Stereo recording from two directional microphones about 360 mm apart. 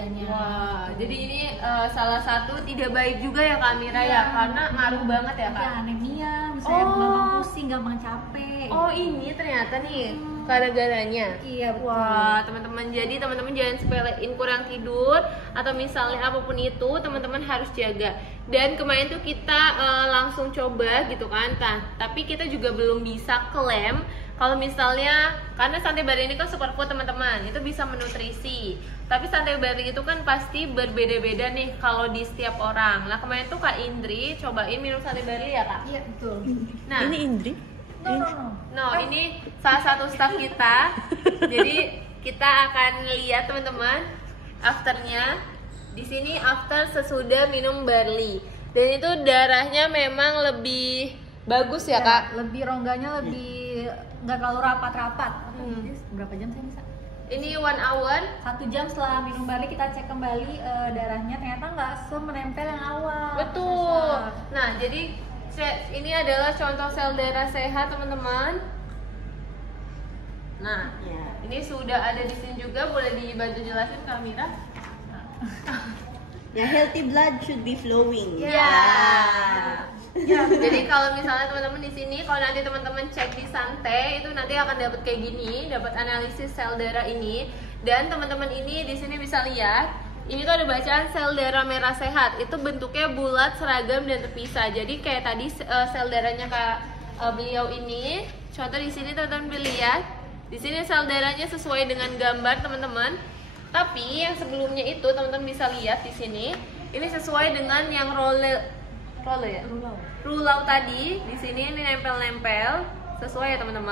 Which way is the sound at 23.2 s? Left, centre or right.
Centre.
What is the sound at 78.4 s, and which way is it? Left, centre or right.
A woman's voice, centre.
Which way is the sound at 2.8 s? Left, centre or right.
Centre.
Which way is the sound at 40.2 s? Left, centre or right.
Centre.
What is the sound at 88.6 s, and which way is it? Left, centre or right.
A woman's voice, centre.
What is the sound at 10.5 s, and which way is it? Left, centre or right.
A woman's voice, centre.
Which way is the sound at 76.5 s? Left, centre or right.
Centre.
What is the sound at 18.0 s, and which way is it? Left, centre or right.
A woman's voice, centre.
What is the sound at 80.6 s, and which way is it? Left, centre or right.
A woman's voice, centre.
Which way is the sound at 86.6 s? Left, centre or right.
Centre.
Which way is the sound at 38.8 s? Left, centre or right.
Centre.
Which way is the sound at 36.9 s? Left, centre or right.
Centre.